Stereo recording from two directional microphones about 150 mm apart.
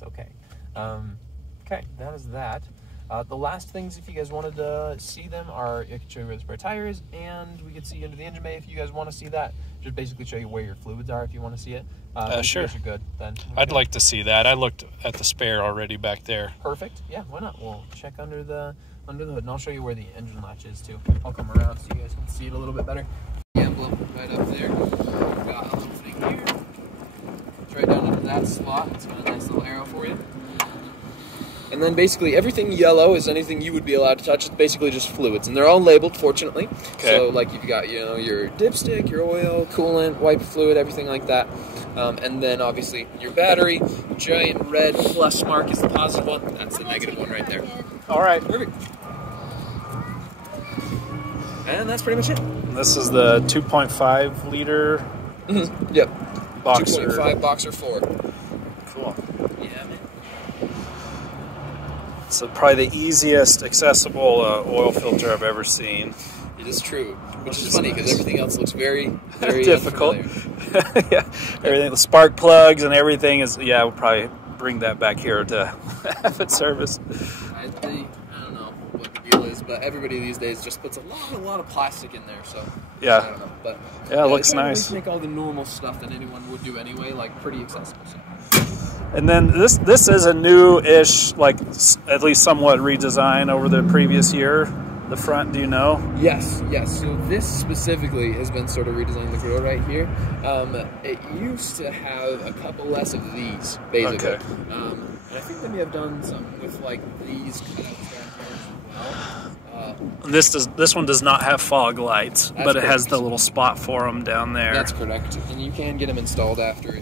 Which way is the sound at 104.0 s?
15° right (ahead or behind).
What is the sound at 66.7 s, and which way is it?
Speech, 90° right.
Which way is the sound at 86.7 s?
40° right (ahead or behind).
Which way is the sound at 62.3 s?
20° right (ahead or behind).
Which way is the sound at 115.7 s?
50° right (ahead or behind).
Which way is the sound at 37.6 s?
90° right.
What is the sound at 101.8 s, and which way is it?
Speech, 60° right (ahead or behind).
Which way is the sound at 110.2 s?
5° right (ahead or behind).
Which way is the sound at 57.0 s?
90° right.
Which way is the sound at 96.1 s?
90° right.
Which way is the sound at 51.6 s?
70° right (ahead or behind).